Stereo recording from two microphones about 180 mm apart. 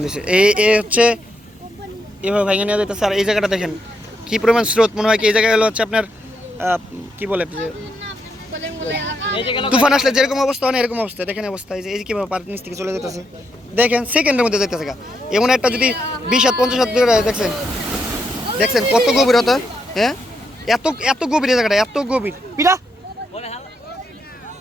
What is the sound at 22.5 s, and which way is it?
A man's voice, 15° right (ahead or behind).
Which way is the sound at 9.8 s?
5° right (ahead or behind).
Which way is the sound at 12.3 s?
10° right (ahead or behind).